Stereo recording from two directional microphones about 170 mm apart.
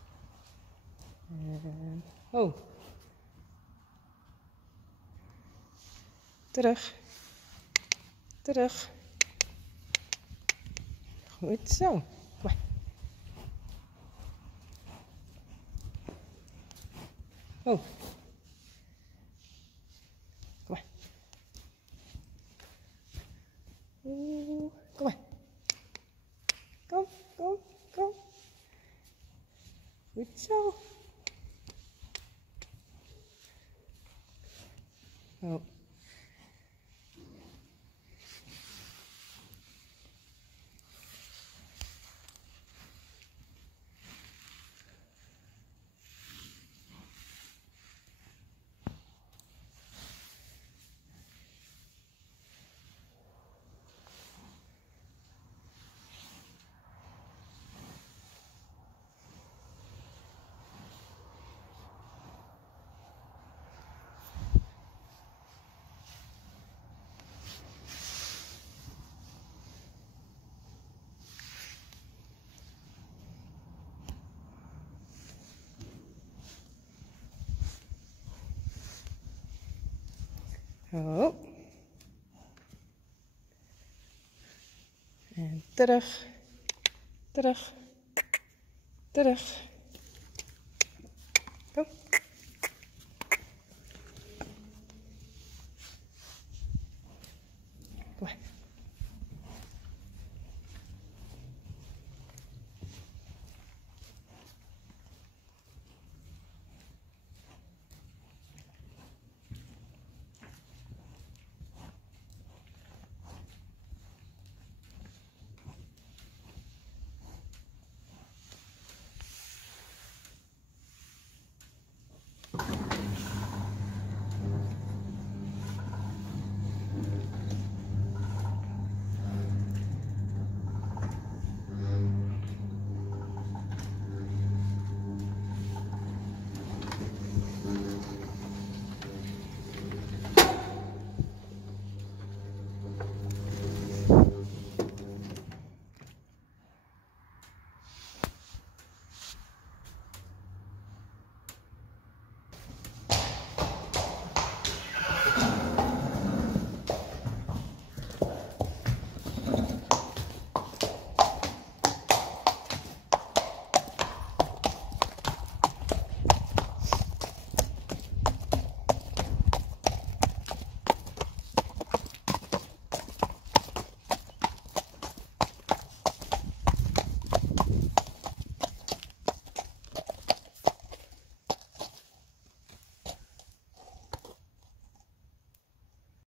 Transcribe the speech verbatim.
En, oh. Terug. Terug. Goed zo. Maar. Oh. Kom maar. Oeh, kom maar. Kom, kom, kom. Goed zo. Oh. Oh. En terug, terug, terug. Kom. Kom maar.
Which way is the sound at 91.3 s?
5° left (ahead or behind).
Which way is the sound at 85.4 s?
15° left (ahead or behind).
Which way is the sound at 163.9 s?
Centre (ahead or behind).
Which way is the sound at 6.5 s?
5° right (ahead or behind).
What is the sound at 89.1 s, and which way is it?
A woman's voice, 45° left (ahead or behind).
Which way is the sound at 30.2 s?
35° right (ahead or behind).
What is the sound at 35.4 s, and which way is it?
Speech, 5° right (ahead or behind).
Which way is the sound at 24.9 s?
25° right (ahead or behind).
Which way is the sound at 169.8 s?
15° left (ahead or behind).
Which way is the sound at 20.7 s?
40° right (ahead or behind).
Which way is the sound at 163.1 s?
Centre (ahead or behind).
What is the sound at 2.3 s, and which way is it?
Speech, 35° right (ahead or behind).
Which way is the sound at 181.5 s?
25° right (ahead or behind).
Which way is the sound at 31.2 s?
30° right (ahead or behind).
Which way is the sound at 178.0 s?
Centre (ahead or behind).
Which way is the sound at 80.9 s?
5° left (ahead or behind).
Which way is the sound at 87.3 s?
40° left (ahead or behind).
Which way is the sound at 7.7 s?
Centre (ahead or behind).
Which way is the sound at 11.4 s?
Centre (ahead or behind).